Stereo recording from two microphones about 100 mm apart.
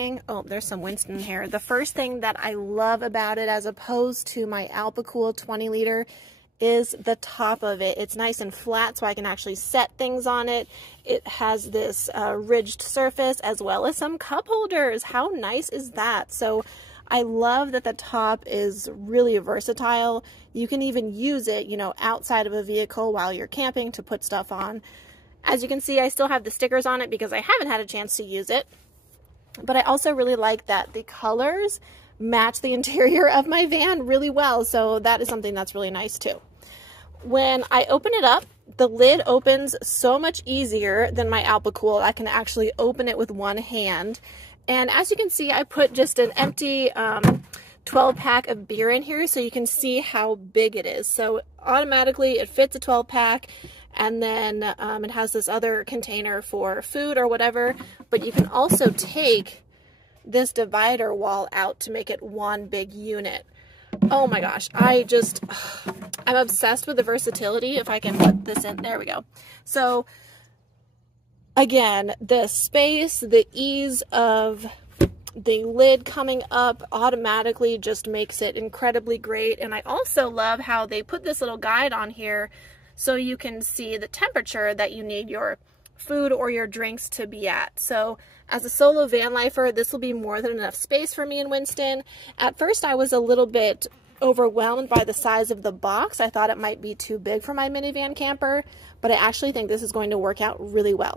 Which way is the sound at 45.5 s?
25° right (ahead or behind).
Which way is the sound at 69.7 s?
35° right (ahead or behind).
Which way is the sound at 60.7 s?
45° right (ahead or behind).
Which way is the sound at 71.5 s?
50° right (ahead or behind).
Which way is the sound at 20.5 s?
40° right (ahead or behind).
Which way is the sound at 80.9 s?
10° right (ahead or behind).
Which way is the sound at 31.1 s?
15° right (ahead or behind).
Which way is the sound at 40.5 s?
30° right (ahead or behind).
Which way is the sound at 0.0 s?
35° right (ahead or behind).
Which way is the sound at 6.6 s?
30° right (ahead or behind).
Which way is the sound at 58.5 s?
35° right (ahead or behind).